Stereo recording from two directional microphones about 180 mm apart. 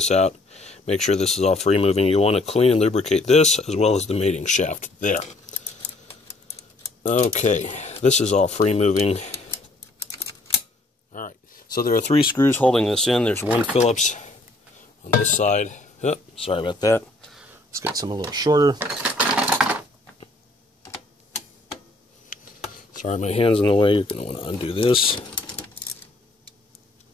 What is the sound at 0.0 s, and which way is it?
Speech, 40° left (ahead or behind).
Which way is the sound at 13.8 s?
40° left (ahead or behind).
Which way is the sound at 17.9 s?
20° right (ahead or behind).